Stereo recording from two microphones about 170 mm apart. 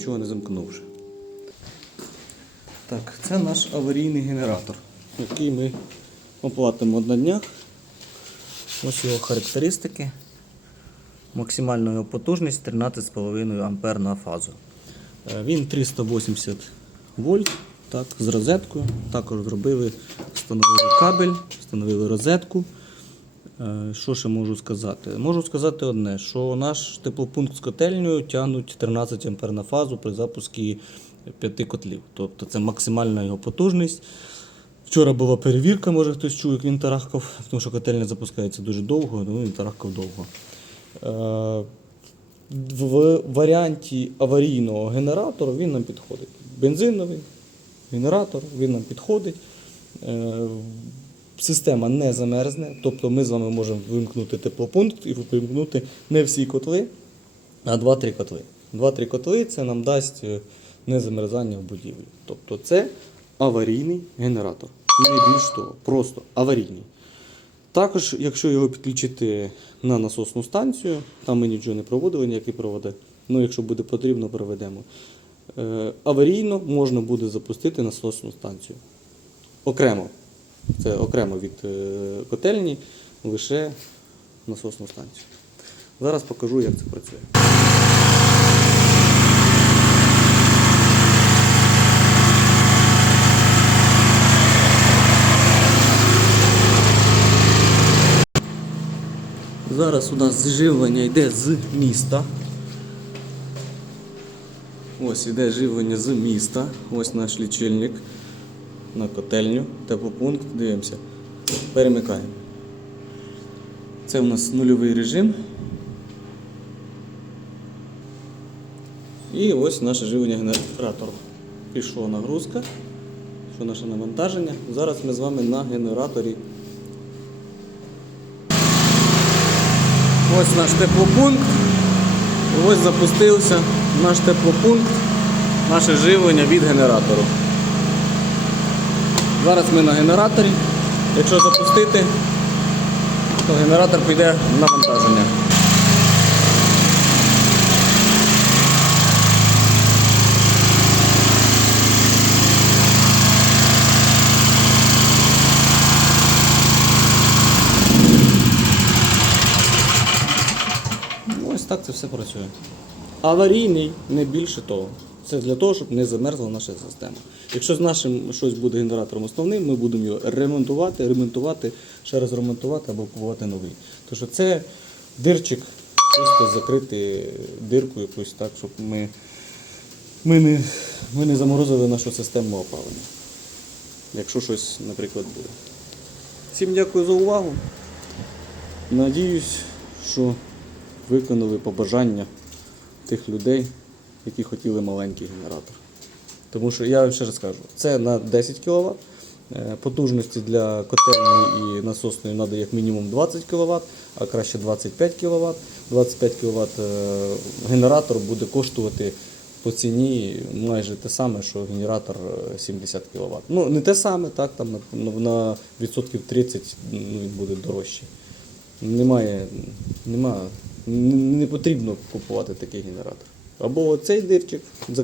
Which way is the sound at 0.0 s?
25° right (ahead or behind).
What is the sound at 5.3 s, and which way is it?
Speech, 25° right (ahead or behind).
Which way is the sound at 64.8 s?
10° right (ahead or behind).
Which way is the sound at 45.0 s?
30° right (ahead or behind).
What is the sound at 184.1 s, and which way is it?
Speech, 25° right (ahead or behind).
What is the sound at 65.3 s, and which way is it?
A man's voice, 20° right (ahead or behind).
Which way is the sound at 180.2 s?
20° right (ahead or behind).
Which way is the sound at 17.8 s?
30° right (ahead or behind).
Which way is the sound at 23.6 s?
30° right (ahead or behind).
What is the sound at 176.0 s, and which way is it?
Doorbell, 10° right (ahead or behind).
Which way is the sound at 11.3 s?
10° right (ahead or behind).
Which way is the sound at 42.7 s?
35° right (ahead or behind).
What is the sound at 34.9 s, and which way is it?
Speech, 30° right (ahead or behind).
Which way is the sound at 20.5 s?
10° right (ahead or behind).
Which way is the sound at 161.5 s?
25° right (ahead or behind).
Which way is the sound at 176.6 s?
30° right (ahead or behind).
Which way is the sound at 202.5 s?
30° right (ahead or behind).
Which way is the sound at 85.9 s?
15° right (ahead or behind).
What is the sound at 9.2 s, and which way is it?
Speech, 25° right (ahead or behind).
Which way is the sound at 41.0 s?
30° right (ahead or behind).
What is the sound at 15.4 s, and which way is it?
Speech, 30° right (ahead or behind).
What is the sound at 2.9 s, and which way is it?
Speech, 15° right (ahead or behind).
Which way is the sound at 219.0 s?
25° right (ahead or behind).